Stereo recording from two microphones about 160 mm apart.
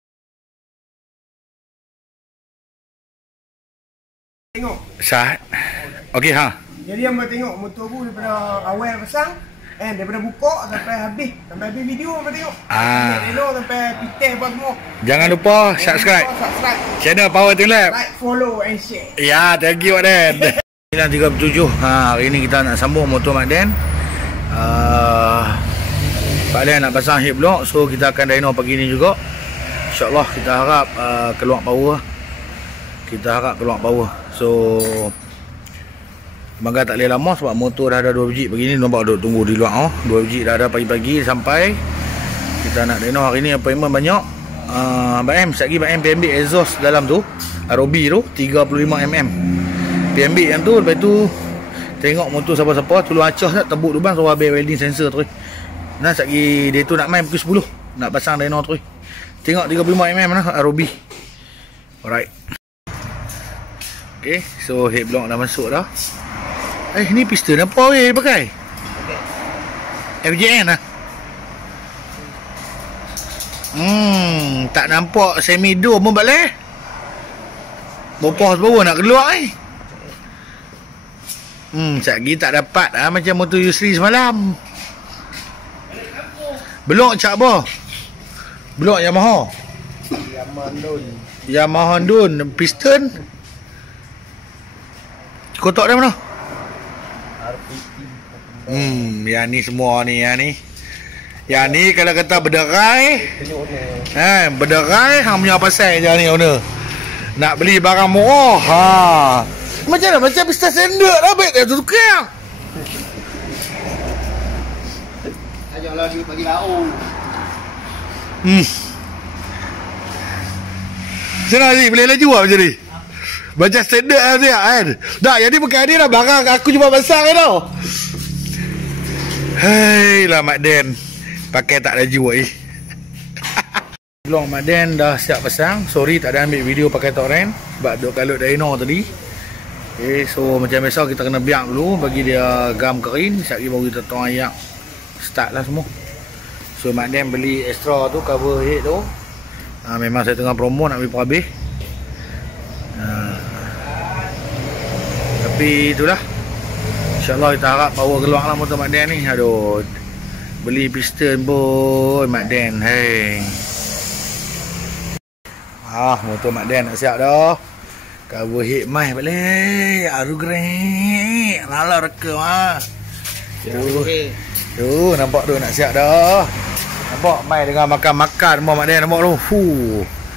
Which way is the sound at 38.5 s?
35° right (ahead or behind).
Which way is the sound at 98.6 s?
15° right (ahead or behind).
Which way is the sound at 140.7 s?
Centre (ahead or behind).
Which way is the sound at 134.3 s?
Centre (ahead or behind).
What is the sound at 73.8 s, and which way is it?
Speech, 5° right (ahead or behind).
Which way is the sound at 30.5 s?
Centre (ahead or behind).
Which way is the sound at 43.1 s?
5° right (ahead or behind).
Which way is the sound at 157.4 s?
Centre (ahead or behind).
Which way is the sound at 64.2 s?
5° right (ahead or behind).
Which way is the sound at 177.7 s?
25° right (ahead or behind).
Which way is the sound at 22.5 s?
10° right (ahead or behind).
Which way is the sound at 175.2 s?
10° left (ahead or behind).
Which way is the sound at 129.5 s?
15° right (ahead or behind).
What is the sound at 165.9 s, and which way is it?
Speech, 5° left (ahead or behind).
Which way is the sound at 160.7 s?
10° right (ahead or behind).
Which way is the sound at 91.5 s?
10° left (ahead or behind).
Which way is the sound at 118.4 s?
15° right (ahead or behind).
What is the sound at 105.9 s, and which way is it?
A man's voice, 5° left (ahead or behind).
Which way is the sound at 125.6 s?
45° right (ahead or behind).